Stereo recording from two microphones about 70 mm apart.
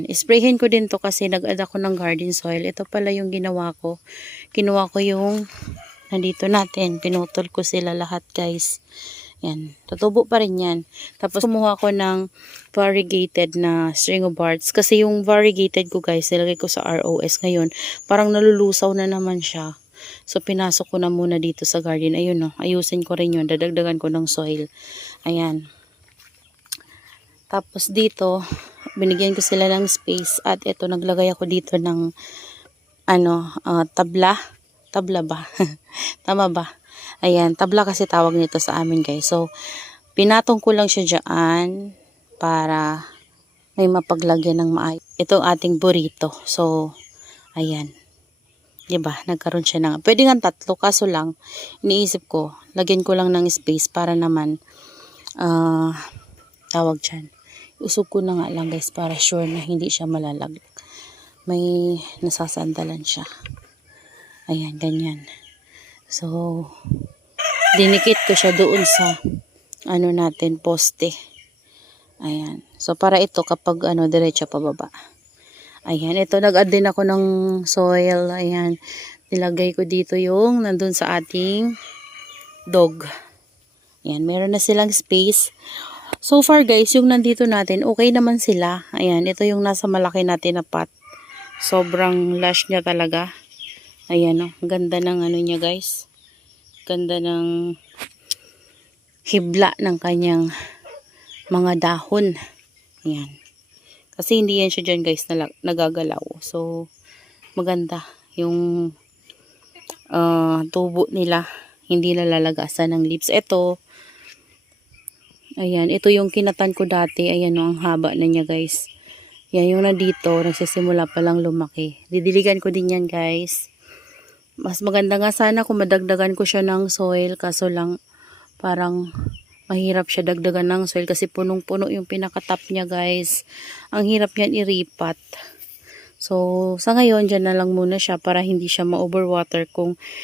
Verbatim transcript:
Isprayhin ko din to kasi nag-add ako ng garden soil. Ito pala yung ginawa ko. Kinuha ko yung nandito natin. Pinutol ko sila lahat guys. Yan. Tutubo pa rin yan. Tapos kumuha ko ng variegated na string of bards. Kasi yung variegated ko guys, nilagay ko sa R O S ngayon. Parang nalulusaw na naman siya. So pinasok ko na muna dito sa garden. Ayun no. Ayusin ko rin yun. Dadagdagan ko ng soil. Ayan. Tapos dito, binigyan ko sila ng space at ito, naglagay ako dito ng ano, uh, tabla. Tabla ba? Tama ba? Ayan, tabla kasi tawag nito sa amin guys. So, pinatong ko lang siya dyan para may mapaglagyan ng maayos. Ito ating burrito. So, ayan. Diba? Nagkaroon siya ng, pwede nga tatlo, kaso lang, iniisip ko, lagyan ko lang ng space para naman, ah, uh, tawag dyan. Usog ko na nga lang guys para sure na hindi siya malalaglag. May nasasandalan siya. Ayan, ganyan. So, dinikit ko siya doon sa ano natin, poste. Ayan. So, para ito kapag ano, diretso pababa. Ayan, ito nag-add din ako ng soil. Ayan. Nilagay ko dito yung nandun sa ating dog. Ayan, meron na silang space. So far guys, yung nandito natin, okay naman sila. Ayan, ito yung nasa malaki natin na pot. Sobrang lush niya talaga. Ayan o, oh, ganda ng ano niya guys. Ganda ng hibla ng kanyang mga dahon. Ayan. Kasi hindi yan siya dyan guys na nagagalaw. So, maganda yung uh, tubo nila. Hindi nalalagasan ng leaves. Ito, ayan, ito yung kinatan ko dati. Ayan o, ang haba na niya guys. Yan yung nandito, nagsisimula pa lang lumaki. Didiligan ko din yan guys. Mas maganda nga sana kung madagdagan ko siya ng soil. Kaso lang, parang mahirap siya dagdagan ng soil. Kasi punong-puno yung pinakatap niya guys. Ang hirap niyan iripat. So, sa ngayon, dyan na lang muna siya para hindi siya ma-overwater kung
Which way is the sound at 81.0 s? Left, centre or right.
Right.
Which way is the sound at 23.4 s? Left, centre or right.
Centre.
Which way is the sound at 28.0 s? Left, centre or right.
Right.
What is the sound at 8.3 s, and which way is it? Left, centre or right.
A woman's voice, right.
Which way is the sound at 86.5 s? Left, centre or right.
Right.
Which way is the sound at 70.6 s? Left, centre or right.
Right.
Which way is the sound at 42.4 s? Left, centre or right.
Right.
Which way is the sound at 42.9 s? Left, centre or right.
Right.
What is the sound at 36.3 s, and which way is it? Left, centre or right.
Speech, centre.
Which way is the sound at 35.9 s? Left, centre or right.
Right.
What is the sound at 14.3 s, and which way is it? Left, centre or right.
Speech, centre.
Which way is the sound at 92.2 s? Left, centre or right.
Right.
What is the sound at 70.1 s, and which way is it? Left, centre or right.
Speech, right.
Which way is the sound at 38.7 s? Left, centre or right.
Right.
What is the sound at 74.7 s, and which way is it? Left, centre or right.
Speech, right.